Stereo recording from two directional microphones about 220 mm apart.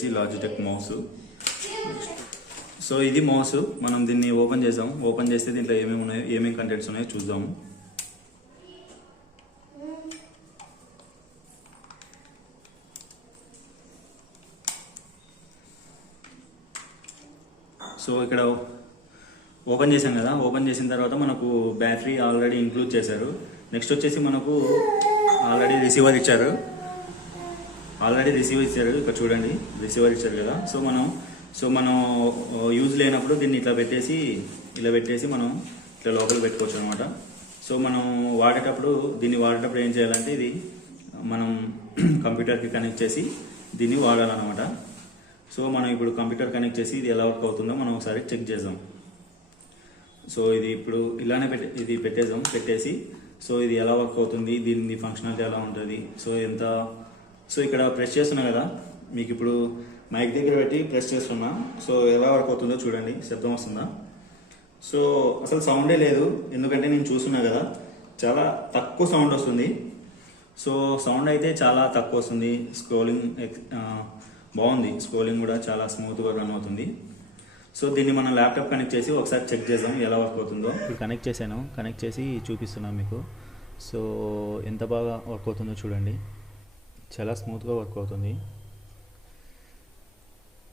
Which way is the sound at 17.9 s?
55° left (ahead or behind).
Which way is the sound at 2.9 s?
55° left (ahead or behind).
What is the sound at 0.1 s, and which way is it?
A man's voice, 55° left (ahead or behind).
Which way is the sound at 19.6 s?
50° left (ahead or behind).